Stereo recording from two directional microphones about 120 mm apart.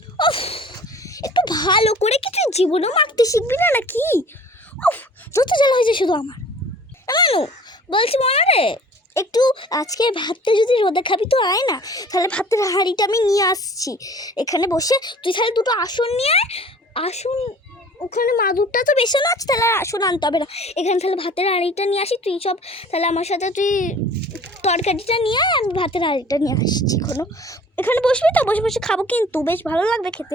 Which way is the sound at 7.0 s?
35° left (ahead or behind).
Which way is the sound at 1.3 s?
40° left (ahead or behind).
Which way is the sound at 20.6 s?
65° left (ahead or behind).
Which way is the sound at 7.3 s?
50° left (ahead or behind).